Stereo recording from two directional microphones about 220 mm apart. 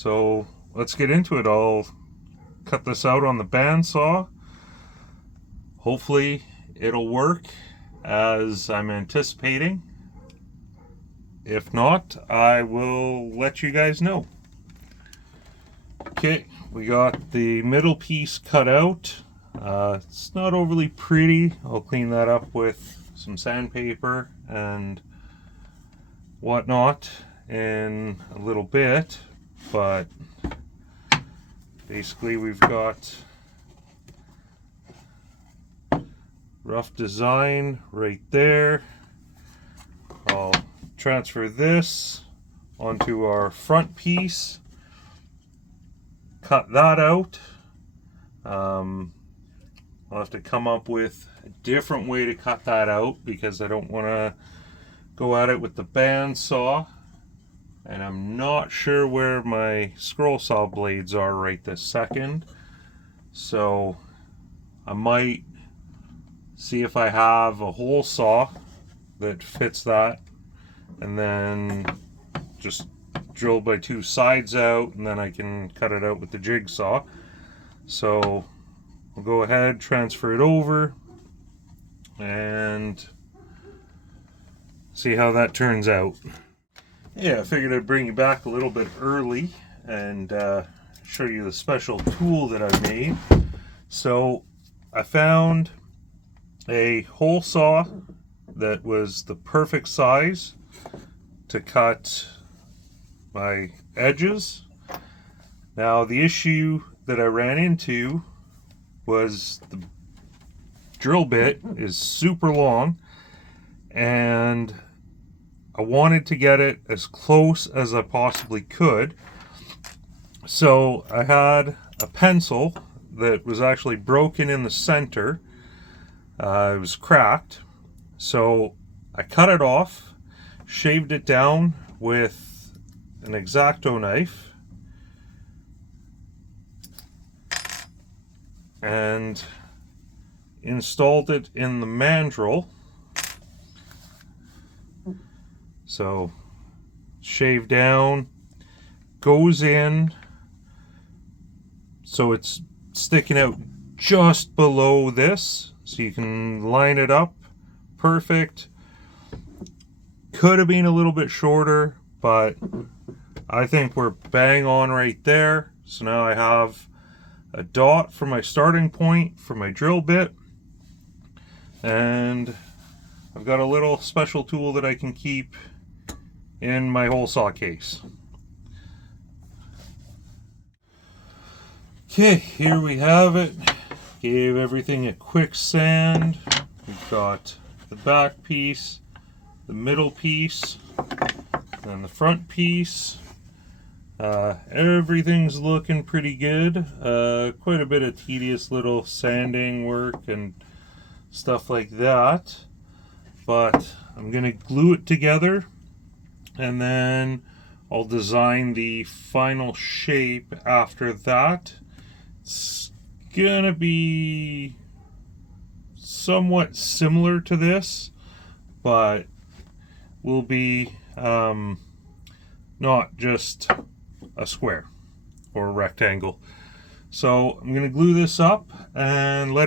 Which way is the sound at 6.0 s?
15° right (ahead or behind).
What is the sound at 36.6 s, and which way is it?
Speech, 30° right (ahead or behind).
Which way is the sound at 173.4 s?
20° right (ahead or behind).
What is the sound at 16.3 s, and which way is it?
Speech, 20° right (ahead or behind).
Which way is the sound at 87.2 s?
15° right (ahead or behind).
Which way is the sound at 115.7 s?
20° right (ahead or behind).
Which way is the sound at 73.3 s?
25° right (ahead or behind).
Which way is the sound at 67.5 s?
25° right (ahead or behind).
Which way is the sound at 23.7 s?
25° right (ahead or behind).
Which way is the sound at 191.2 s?
10° right (ahead or behind).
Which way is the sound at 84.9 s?
35° right (ahead or behind).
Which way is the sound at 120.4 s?
20° right (ahead or behind).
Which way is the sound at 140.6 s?
25° right (ahead or behind).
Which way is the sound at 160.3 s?
25° right (ahead or behind).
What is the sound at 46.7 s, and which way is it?
Speech, 15° right (ahead or behind).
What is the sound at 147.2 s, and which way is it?
Speech, 25° right (ahead or behind).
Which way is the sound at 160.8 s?
25° right (ahead or behind).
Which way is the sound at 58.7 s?
30° right (ahead or behind).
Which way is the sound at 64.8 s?
20° right (ahead or behind).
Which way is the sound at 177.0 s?
20° right (ahead or behind).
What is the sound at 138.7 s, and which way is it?
Speech, 25° right (ahead or behind).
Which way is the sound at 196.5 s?
40° right (ahead or behind).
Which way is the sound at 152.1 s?
25° right (ahead or behind).